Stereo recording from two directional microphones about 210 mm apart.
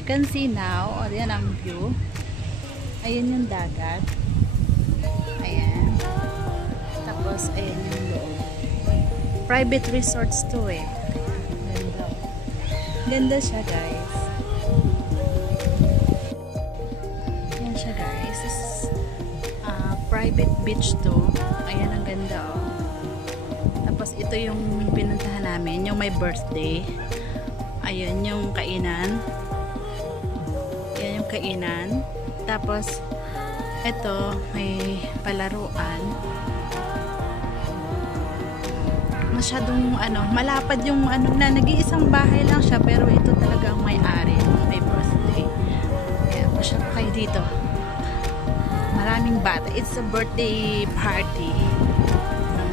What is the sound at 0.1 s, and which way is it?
A woman's voice, 5° right (ahead or behind).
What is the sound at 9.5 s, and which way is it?
A woman's voice, centre (ahead or behind).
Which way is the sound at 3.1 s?
15° right (ahead or behind).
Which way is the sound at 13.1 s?
20° right (ahead or behind).